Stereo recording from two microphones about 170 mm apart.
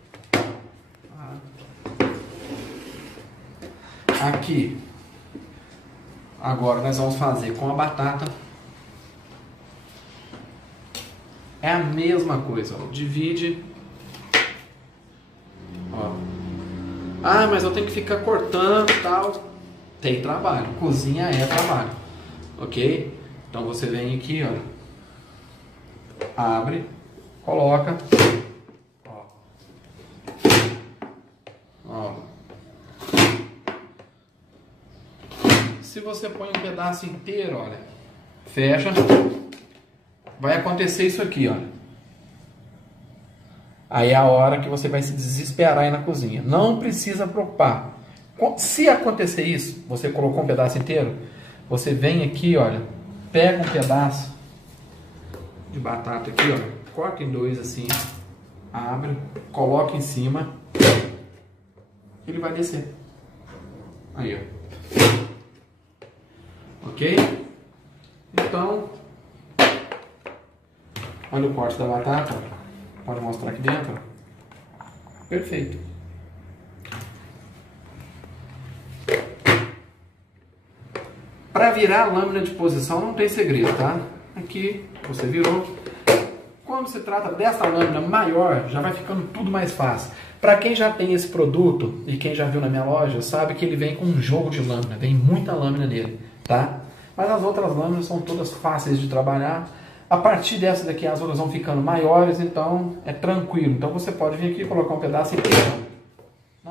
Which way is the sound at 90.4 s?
20° right (ahead or behind).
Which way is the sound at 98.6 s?
5° right (ahead or behind).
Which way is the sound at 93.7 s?
Centre (ahead or behind).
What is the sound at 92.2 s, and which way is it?
A man's voice, 20° right (ahead or behind).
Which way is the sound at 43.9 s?
15° right (ahead or behind).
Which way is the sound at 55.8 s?
Centre (ahead or behind).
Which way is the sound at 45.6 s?
15° right (ahead or behind).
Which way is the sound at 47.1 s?
5° right (ahead or behind).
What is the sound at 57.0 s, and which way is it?
Speech, 10° right (ahead or behind).